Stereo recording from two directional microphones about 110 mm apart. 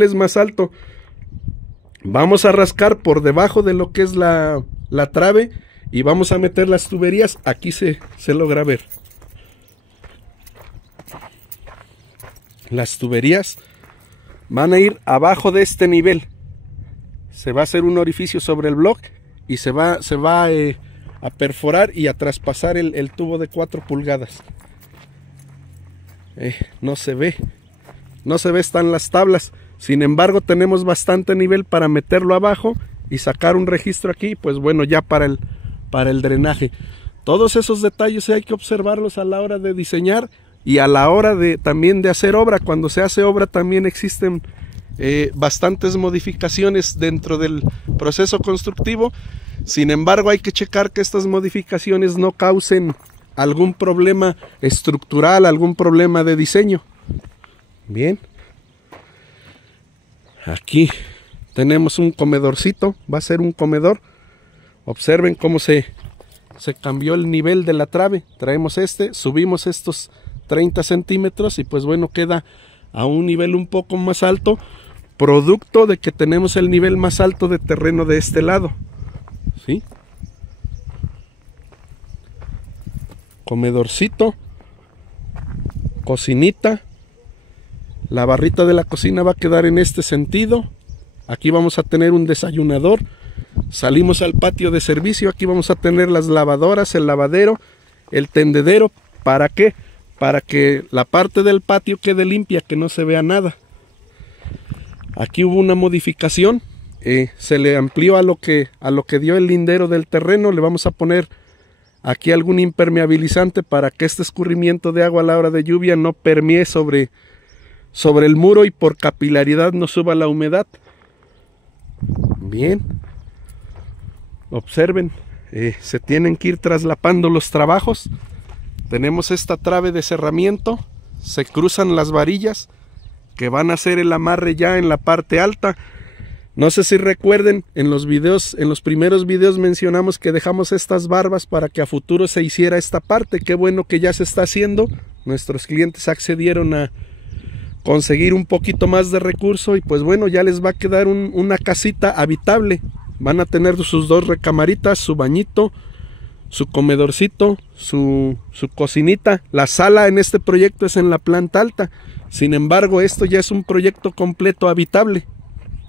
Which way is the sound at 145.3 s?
30° left (ahead or behind).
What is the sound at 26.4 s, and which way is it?
Speech, 40° left (ahead or behind).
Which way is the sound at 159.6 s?
30° left (ahead or behind).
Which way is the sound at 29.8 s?
10° left (ahead or behind).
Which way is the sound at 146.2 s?
55° left (ahead or behind).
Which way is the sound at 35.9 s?
70° left (ahead or behind).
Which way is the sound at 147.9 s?
35° left (ahead or behind).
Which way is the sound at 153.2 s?
40° left (ahead or behind).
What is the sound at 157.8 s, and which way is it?
Speech, 35° left (ahead or behind).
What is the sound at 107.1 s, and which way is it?
Speech, 35° left (ahead or behind).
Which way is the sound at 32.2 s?
5° left (ahead or behind).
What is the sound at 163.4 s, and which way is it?
Speech, 60° left (ahead or behind).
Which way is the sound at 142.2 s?
50° left (ahead or behind).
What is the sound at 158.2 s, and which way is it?
Speech, 10° left (ahead or behind).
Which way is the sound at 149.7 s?
35° left (ahead or behind).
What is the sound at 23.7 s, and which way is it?
A man's voice, 65° left (ahead or behind).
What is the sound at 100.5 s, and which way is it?
Speech, 35° left (ahead or behind).